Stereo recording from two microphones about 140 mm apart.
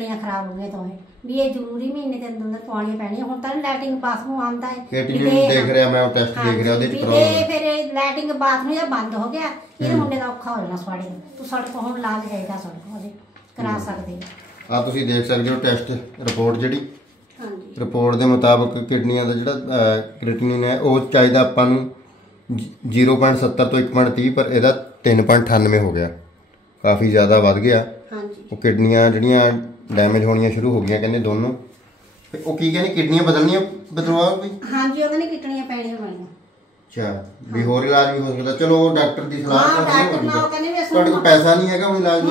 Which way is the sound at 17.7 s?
30° left (ahead or behind).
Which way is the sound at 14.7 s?
90° left.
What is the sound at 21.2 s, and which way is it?
A man's voice, 45° left (ahead or behind).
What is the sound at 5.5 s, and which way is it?
Speech, 90° left.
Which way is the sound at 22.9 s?
55° left (ahead or behind).